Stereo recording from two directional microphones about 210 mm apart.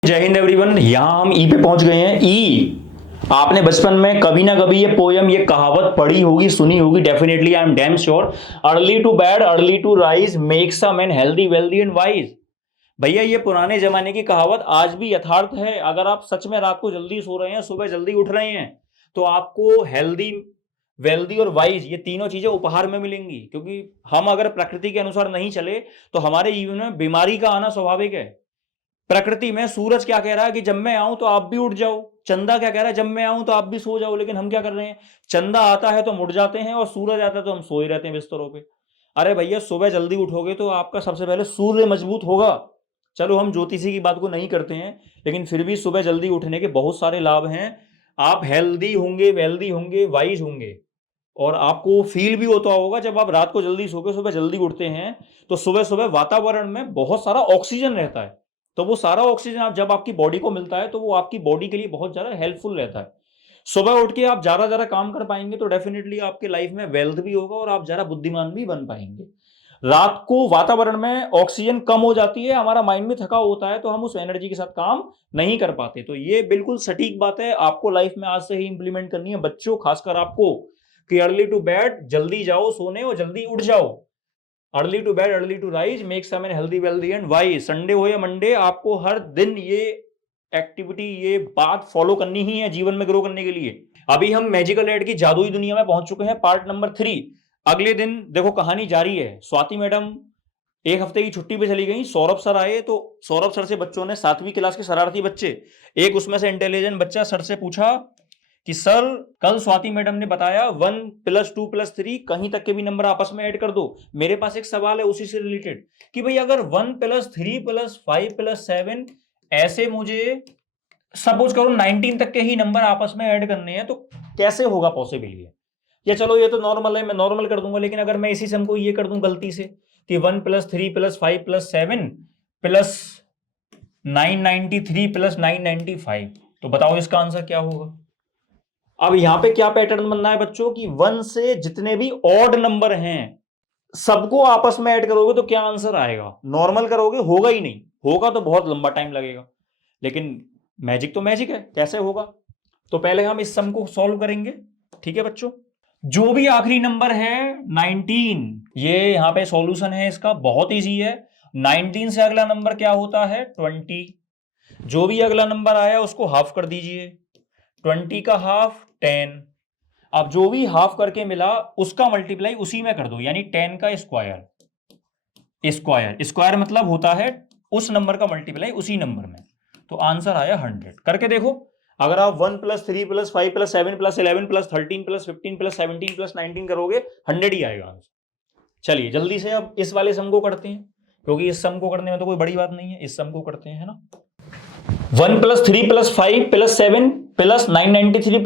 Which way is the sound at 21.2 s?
20° left (ahead or behind).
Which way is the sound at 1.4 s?
15° left (ahead or behind).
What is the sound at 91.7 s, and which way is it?
Speech, 20° left (ahead or behind).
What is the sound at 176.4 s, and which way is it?
A man's voice, 40° left (ahead or behind).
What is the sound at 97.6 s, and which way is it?
A man's voice, 40° left (ahead or behind).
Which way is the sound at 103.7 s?
20° left (ahead or behind).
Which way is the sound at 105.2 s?
40° left (ahead or behind).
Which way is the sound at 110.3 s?
40° left (ahead or behind).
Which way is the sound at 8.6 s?
25° left (ahead or behind).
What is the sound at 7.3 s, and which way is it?
Speech, 40° left (ahead or behind).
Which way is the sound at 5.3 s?
40° left (ahead or behind).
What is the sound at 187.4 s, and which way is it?
A man's voice, 40° left (ahead or behind).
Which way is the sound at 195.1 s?
20° left (ahead or behind).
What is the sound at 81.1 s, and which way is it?
Speech, 40° left (ahead or behind).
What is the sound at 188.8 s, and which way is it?
A man's voice, 30° left (ahead or behind).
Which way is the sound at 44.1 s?
25° left (ahead or behind).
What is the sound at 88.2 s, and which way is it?
Speech, 35° left (ahead or behind).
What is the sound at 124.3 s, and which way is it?
A man's voice, 20° left (ahead or behind).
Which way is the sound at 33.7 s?
20° left (ahead or behind).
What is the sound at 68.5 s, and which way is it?
Speech, 20° left (ahead or behind).